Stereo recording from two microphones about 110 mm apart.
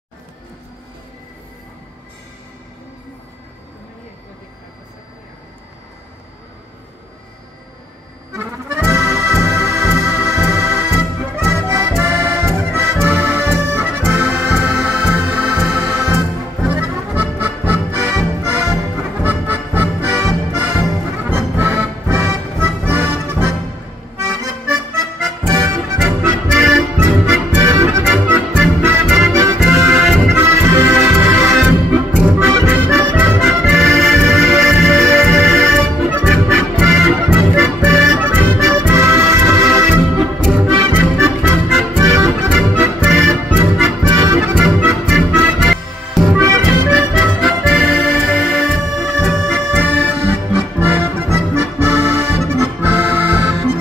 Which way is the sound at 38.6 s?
30° right (ahead or behind).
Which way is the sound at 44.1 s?
35° right (ahead or behind).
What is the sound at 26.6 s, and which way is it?
Music, 15° right (ahead or behind).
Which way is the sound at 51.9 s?
20° right (ahead or behind).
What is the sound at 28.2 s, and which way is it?
Music, 20° right (ahead or behind).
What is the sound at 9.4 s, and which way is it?
Music, 25° right (ahead or behind).